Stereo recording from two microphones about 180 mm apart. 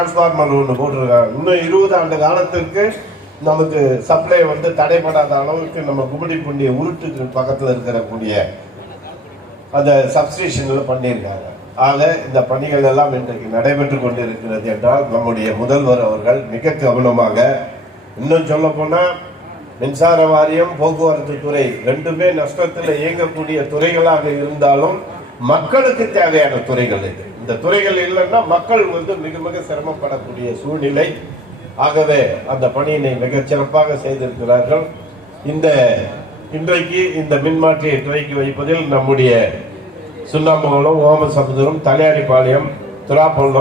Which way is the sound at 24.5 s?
25° right (ahead or behind).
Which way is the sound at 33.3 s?
25° right (ahead or behind).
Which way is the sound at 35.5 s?
25° right (ahead or behind).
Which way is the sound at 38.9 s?
30° right (ahead or behind).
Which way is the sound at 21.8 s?
20° right (ahead or behind).